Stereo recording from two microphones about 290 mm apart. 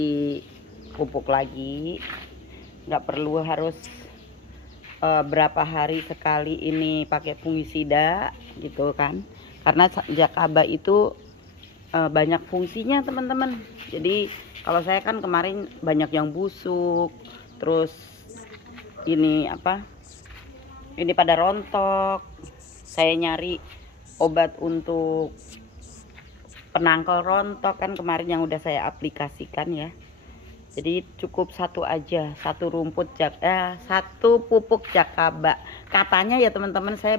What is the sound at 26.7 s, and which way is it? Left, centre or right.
Speech, centre.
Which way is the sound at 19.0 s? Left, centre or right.
Centre.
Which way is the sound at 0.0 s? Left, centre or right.
Centre.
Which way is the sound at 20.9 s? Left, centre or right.
Centre.